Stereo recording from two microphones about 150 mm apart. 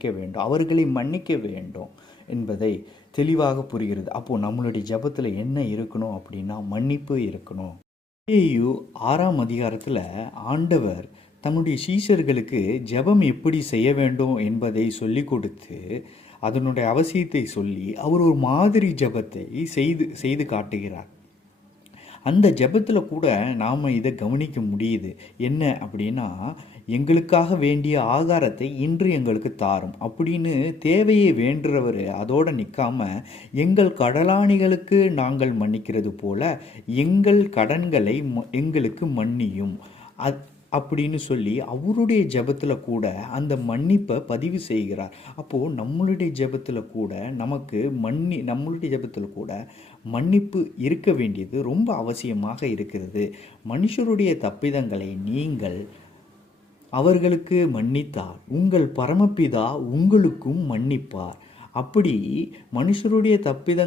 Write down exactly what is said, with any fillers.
வேண்டும், அவர்களை மன்னிக்க வேண்டும் என்பதை தெளிவாக புரிகிறது. அப்போது நம்மளுடைய ஜெபத்தில் என்ன இருக்கணும் அப்படின்னா மன்னிப்பு இருக்கணும். மத்தேயு ஆறாம் அதிகாரத்தில் ஆண்டவர் தன்னுடைய சீஷர்களுக்கு ஜெபம் எப்படி செய்ய வேண்டும் என்பதை சொல்லி கொடுத்து அதனுடைய அவசியத்தை சொல்லி அவர் ஒரு மாதிரி ஜெபத்தை செய்து செய்து காட்டுகிறார். அந்த ஜெபத்தில் கூட நாம் இதை கவனிக்க முடியுது. என்ன அப்படின்னா, எங்களுக்காக வேண்டிய ஆகாரத்தை இன்று எங்களுக்கு தாரும் அப்படின்னு தேவையை வேண்டுறவர் அதோடு நிற்காம எங்கள் கடனாளிகளுக்கு நாங்கள் மன்னிக்கிறது போல எங்கள் கடன்களை எங்களுக்கு மன்னியும் அத் அப்படின்னு சொல்லி அவருடைய ஜெபத்தில் கூட அந்த மன்னிப்பை பதிவு செய்கிறார். அப்போது நம்மளுடைய ஜெபத்தில் கூட நமக்கு மன்னி நம்மளுடைய ஜெபத்தில் கூட மன்னிப்பு இருக்க வேண்டியது ரொம்ப அவசியமாக இருக்கிறது. மனுஷருடைய தப்பிதங்களை நீங்கள் அவர்களுக்கு மன்னித்தால் உங்கள் பரமபிதா உங்களுக்கும் மன்னிப்பார். அப்படி மனுஷருடைய தப்பிதங்கள்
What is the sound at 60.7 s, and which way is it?
Speech, 40° left (ahead or behind).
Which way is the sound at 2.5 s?
30° left (ahead or behind).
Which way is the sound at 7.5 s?
50° left (ahead or behind).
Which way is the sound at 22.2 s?
40° left (ahead or behind).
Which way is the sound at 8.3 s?
40° left (ahead or behind).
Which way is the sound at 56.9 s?
40° left (ahead or behind).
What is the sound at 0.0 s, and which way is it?
A man's voice, 30° left (ahead or behind).